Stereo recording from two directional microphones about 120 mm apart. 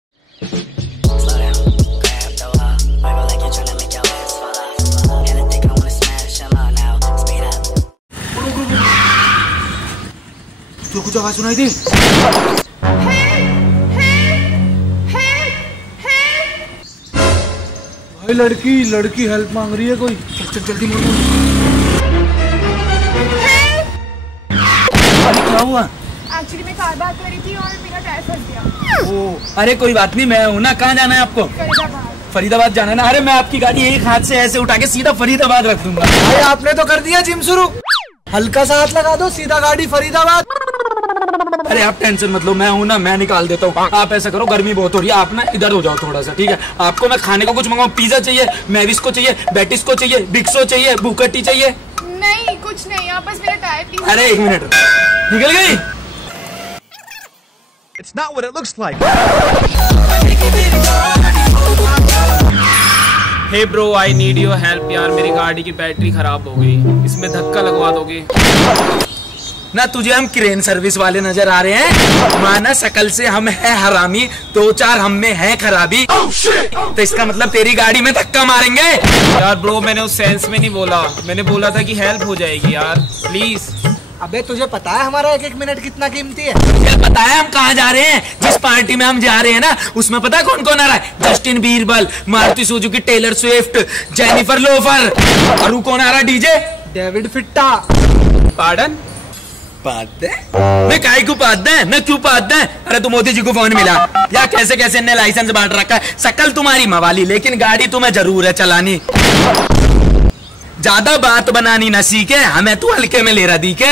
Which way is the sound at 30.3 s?
25° right (ahead or behind).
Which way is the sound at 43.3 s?
5° left (ahead or behind).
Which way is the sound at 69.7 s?
5° left (ahead or behind).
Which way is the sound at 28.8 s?
Centre (ahead or behind).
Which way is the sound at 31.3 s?
Centre (ahead or behind).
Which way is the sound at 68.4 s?
Centre (ahead or behind).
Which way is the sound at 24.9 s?
Centre (ahead or behind).